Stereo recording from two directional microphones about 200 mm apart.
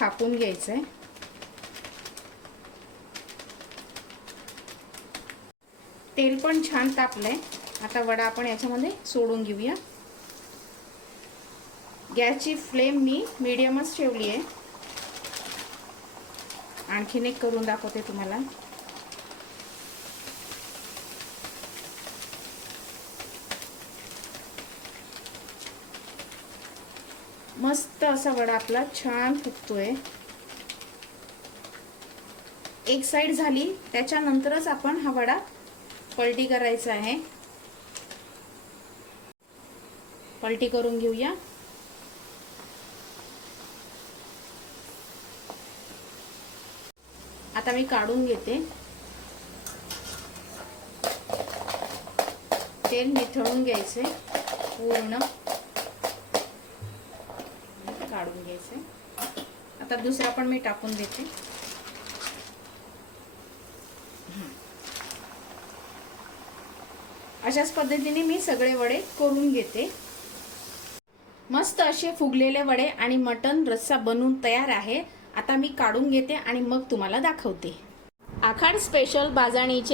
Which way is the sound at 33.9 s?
45° left (ahead or behind).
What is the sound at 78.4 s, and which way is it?
A woman's voice, 25° left (ahead or behind).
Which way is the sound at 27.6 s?
40° left (ahead or behind).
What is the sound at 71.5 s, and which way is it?
A woman's voice, 45° left (ahead or behind).